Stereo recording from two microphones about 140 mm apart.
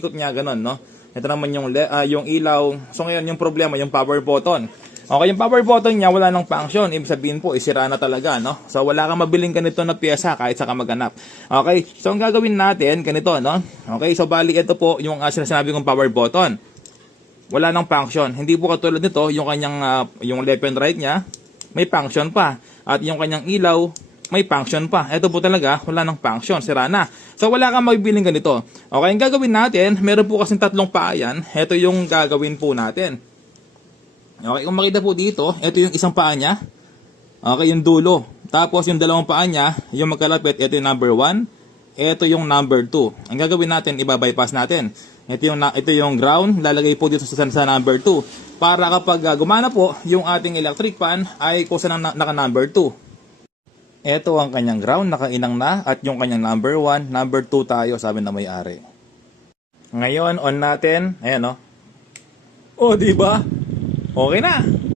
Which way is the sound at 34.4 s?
30° left (ahead or behind).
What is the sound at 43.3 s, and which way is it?
A man's voice, 30° left (ahead or behind).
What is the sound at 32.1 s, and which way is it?
A man's voice, 20° left (ahead or behind).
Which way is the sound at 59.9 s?
25° left (ahead or behind).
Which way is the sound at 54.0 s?
30° left (ahead or behind).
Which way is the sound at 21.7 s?
15° left (ahead or behind).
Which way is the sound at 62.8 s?
25° left (ahead or behind).